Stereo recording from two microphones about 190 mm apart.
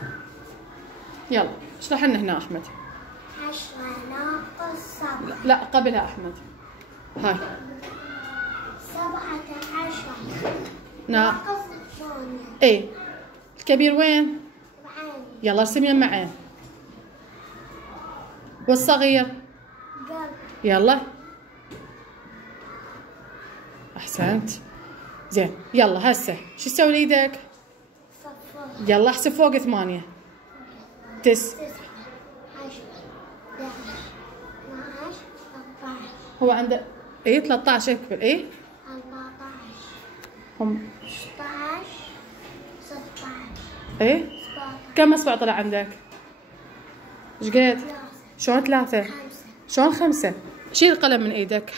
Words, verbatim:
يلا اشرح لنا هنا احمد. عشرة ناقص سبعة. لا قبلها احمد. هاي سبعة عشر ناقص ثمانية. ايه الكبير وين؟ معين. يلا ارسم يم معين. والصغير؟ قبل. يلا احسنت. زين يلا هسه شو تسوي ليدك؟ صفر. يلا احسب فوق ثمانية. تس هو عنده ايه ثلاثة عشر اكبر ايه؟ أربعطعش. هم ستطعش ستطعش. ايه؟ سبعطعش. كم اصبع طلع عندك؟ ايش قد؟ شلون ثلاثة؟ خمسة. شلون خمسة؟ شيل القلم من ايدك.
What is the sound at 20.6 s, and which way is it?
A woman's voice, 45° right (ahead or behind).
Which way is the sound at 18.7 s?
40° right (ahead or behind).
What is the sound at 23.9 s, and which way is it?
A woman's voice, 40° right (ahead or behind).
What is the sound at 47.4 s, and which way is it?
Speech, 30° left (ahead or behind).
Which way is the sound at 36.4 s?
50° right (ahead or behind).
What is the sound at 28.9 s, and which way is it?
A woman's voice, 45° right (ahead or behind).